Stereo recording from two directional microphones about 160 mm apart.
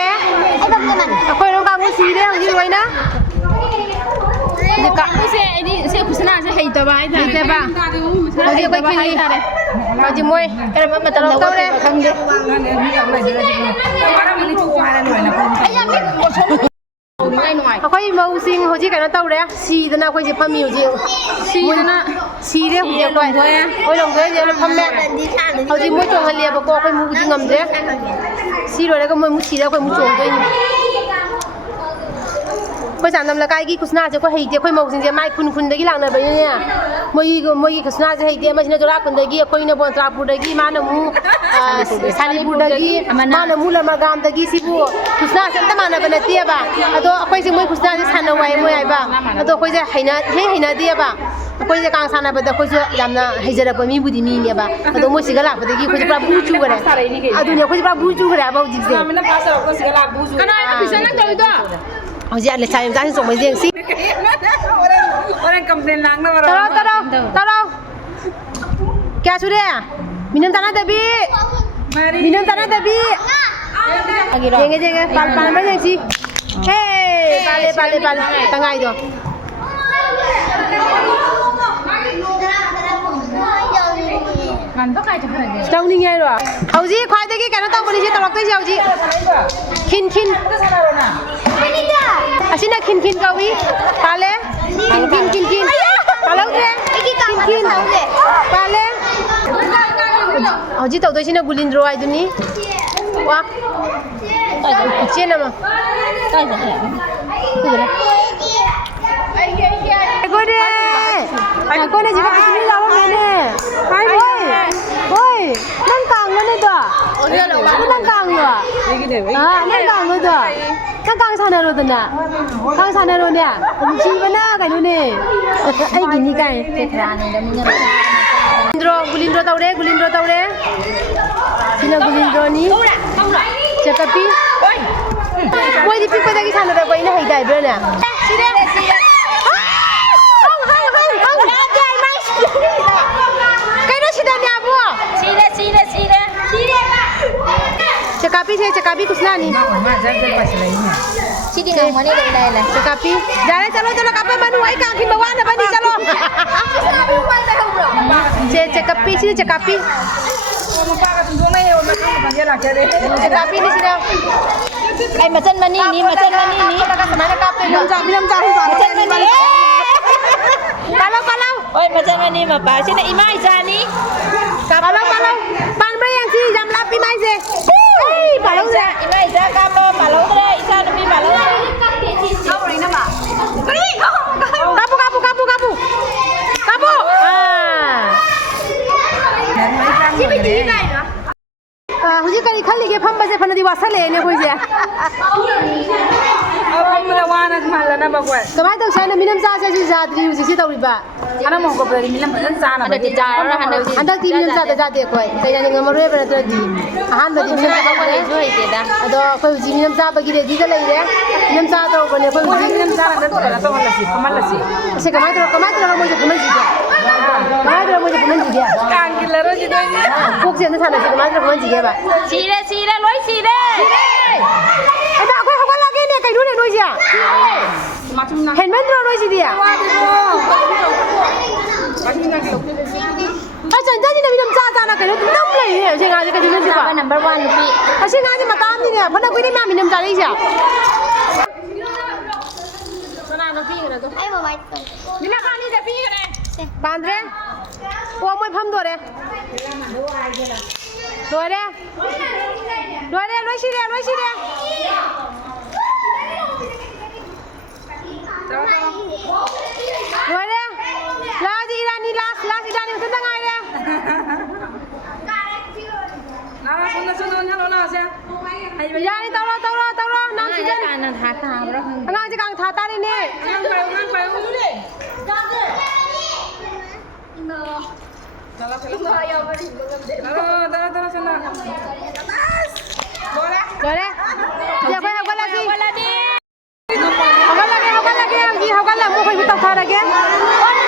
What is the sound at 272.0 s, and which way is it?
Speech, 10° left (ahead or behind).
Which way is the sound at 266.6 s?
80° right.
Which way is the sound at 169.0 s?
45° right (ahead or behind).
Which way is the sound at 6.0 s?
50° left (ahead or behind).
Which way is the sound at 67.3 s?
5° left (ahead or behind).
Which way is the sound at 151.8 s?
60° right (ahead or behind).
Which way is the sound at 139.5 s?
15° left (ahead or behind).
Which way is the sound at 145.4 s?
75° right (ahead or behind).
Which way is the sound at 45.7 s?
Centre (ahead or behind).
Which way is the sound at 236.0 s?
10° left (ahead or behind).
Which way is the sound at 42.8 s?
20° right (ahead or behind).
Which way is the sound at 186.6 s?
5° left (ahead or behind).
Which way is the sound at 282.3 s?
90° right.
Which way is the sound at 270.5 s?
55° right (ahead or behind).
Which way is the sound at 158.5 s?
5° left (ahead or behind).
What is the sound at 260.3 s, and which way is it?
Children playing, 10° left (ahead or behind).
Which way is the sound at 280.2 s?
90° right.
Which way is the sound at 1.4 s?
5° left (ahead or behind).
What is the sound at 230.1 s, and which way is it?
Children playing, 25° right (ahead or behind).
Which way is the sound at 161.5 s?
75° right (ahead or behind).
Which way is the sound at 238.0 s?
15° left (ahead or behind).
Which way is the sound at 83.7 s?
90° left.